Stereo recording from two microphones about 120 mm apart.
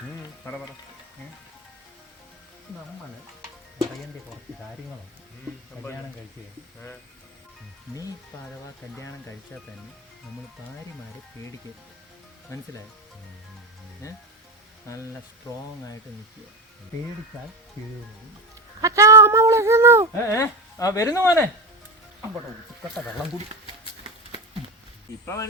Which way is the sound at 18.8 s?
25° right (ahead or behind).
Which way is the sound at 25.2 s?
25° left (ahead or behind).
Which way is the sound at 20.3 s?
25° left (ahead or behind).